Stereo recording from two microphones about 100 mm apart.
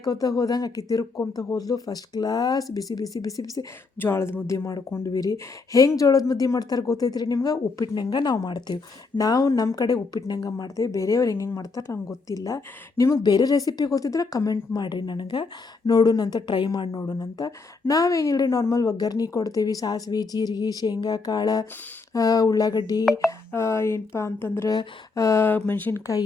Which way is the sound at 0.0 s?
40° left (ahead or behind).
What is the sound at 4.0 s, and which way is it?
Speech, 25° left (ahead or behind).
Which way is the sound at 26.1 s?
40° left (ahead or behind).